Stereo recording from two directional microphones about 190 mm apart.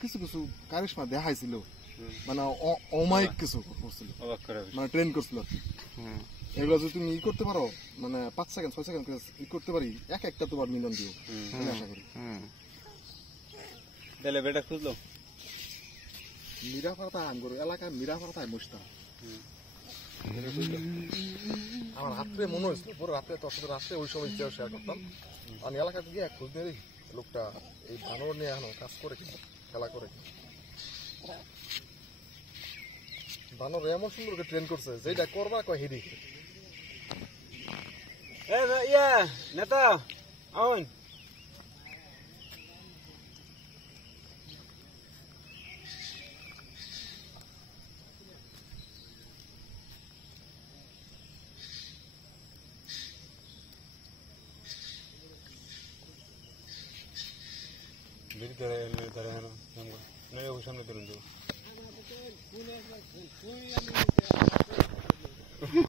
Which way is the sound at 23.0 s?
30° left (ahead or behind).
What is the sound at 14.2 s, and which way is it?
Speech, 40° right (ahead or behind).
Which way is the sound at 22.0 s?
30° left (ahead or behind).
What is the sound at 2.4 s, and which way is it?
Insect, centre (ahead or behind).